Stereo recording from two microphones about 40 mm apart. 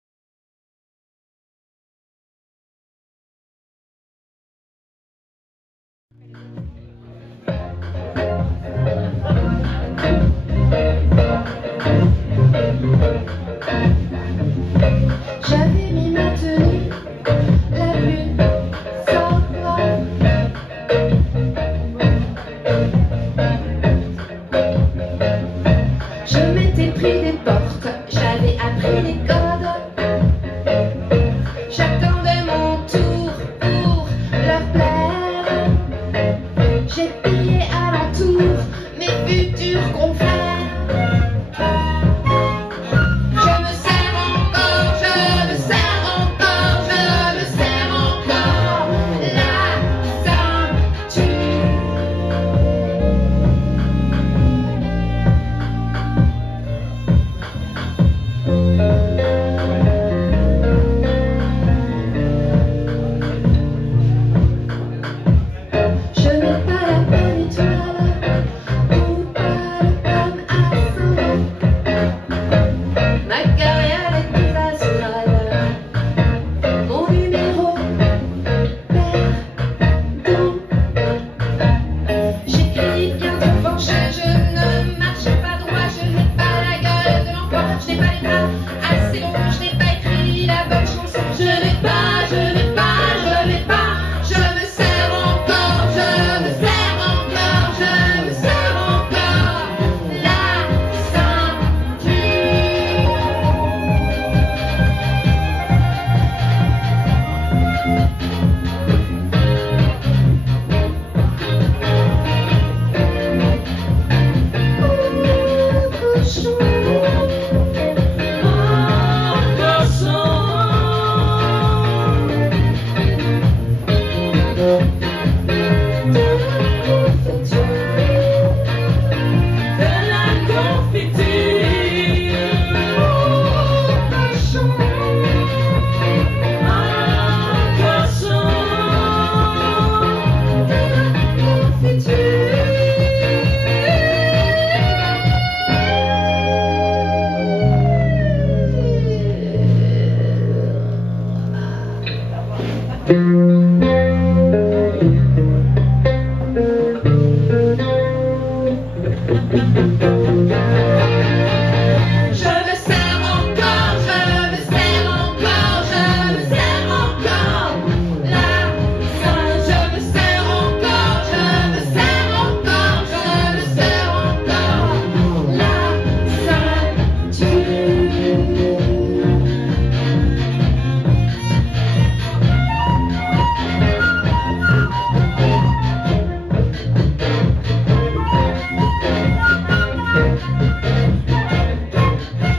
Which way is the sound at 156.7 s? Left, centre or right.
Centre.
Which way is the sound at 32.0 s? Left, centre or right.
Left.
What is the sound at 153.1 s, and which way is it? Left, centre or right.
Music, left.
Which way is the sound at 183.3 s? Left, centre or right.
Centre.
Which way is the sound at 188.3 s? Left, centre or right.
Centre.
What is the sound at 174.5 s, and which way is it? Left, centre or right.
Music, centre.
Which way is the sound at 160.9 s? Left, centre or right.
Left.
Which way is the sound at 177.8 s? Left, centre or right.
Centre.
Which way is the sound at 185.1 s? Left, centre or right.
Centre.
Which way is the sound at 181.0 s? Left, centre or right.
Right.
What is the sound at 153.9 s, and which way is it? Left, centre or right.
Music, centre.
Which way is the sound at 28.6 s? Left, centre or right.
Left.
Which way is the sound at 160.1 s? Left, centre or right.
Centre.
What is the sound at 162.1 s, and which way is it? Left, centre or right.
Music, centre.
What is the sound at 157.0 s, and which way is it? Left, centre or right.
Music, left.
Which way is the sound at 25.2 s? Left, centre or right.
Left.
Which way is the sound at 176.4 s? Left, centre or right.
Centre.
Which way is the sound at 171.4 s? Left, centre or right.
Centre.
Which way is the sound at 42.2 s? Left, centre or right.
Centre.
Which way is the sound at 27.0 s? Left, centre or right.
Left.